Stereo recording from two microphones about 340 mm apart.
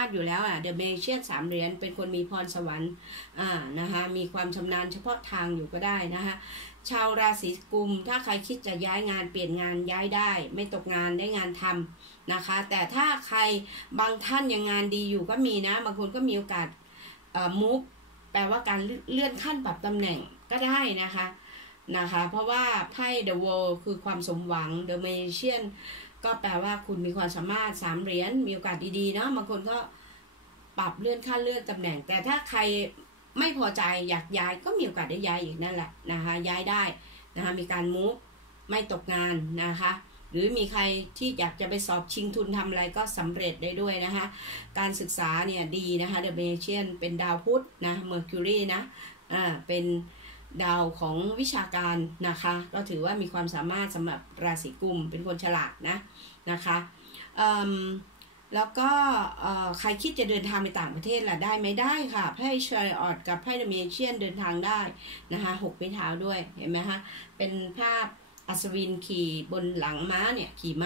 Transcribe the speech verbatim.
อยู่แล้วอ่ะ The Magician สามเหรียญเป็นคนมีพรสวรรค์อ่านะคะมีความชำนาญเฉพาะทางอยู่ก็ได้นะคะชาวราศีกุมถ้าใครคิดจะย้ายงานเปลี่ยนงานย้ายได้ไม่ตกงานได้งานทำนะคะแต่ถ้าใครบางท่านยังงานดีอยู่ก็มีนะบางคนก็มีโอกาสเอ่อ move แปลว่าการเลื่อนขั้นปรับตำแหน่งก็ได้นะคะนะคะเพราะว่าไพ่ The World คือความสมหวัง The Magician ก็แปลว่าคุณมีความสามารถสามเหรียญมีโอกาสดีๆเนาะบางคนก็ปรับเลื่อนขั้นเลื่อนตำแหน่งแต่ถ้าใครไม่พอใจอยากย้ายก็มีโอกาสได้ย้ายอีกนั่นแหละนะคะย้ายได้นะคะมีการมูฟไม่ตกงานนะคะหรือมีใครที่อยากจะไปสอบชิงทุนทำอะไรก็สำเร็จได้ด้วยนะคะการศึกษาเนี่ยดีนะคะ The Magician เป็นดาวพุธนะ Mercury นะอ่าเป็นดาวของวิชาการนะคะก็ถือว่ามีความสามารถสำหรับราศีกุมเป็นคนฉลาดนะนะคะแล้วก็ใครคิดจะเดินทางไปต่างประเทศล่ะได้ไม่ได้ค่ะไพ่ Chariot กับไพ่ The Magician เดินทางได้นะคะหกไม้เท้าด้วยเห็นไหมคะเป็นภาพอัศวินขี่บนหลังม้าเนี่ยขี่ม้า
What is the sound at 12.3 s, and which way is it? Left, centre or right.
Speech, centre.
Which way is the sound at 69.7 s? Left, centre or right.
Centre.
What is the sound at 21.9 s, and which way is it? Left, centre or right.
Speech, centre.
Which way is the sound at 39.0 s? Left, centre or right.
Centre.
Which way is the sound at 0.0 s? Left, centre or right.
Centre.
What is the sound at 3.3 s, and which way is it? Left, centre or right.
Speech, centre.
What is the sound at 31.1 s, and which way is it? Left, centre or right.
Speech, centre.